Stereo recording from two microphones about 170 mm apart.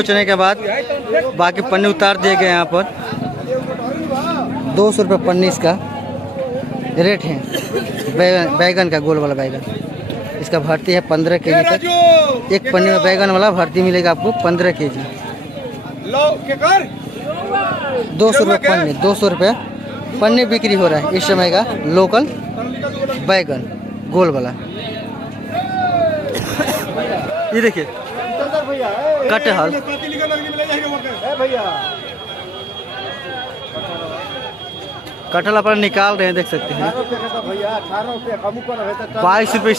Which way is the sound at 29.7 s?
45° right (ahead or behind).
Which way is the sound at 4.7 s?
15° right (ahead or behind).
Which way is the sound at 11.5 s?
70° left (ahead or behind).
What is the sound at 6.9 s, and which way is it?
A man's voice, 5° right (ahead or behind).